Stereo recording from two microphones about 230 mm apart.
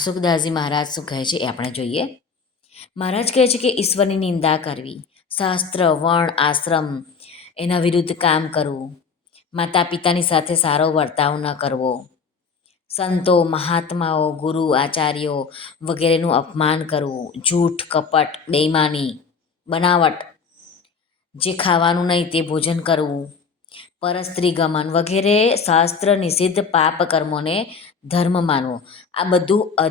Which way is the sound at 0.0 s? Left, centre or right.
Centre.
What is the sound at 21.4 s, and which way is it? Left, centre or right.
Speech, left.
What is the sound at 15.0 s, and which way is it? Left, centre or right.
Speech, left.